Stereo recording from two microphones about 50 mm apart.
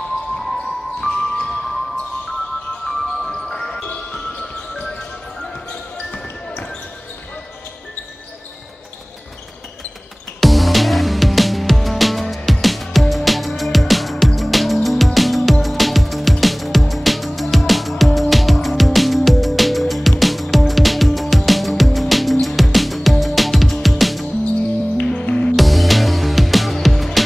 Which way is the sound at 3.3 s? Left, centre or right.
Centre.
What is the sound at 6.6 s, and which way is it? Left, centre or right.
Basketball bounce, left.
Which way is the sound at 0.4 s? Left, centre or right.
Centre.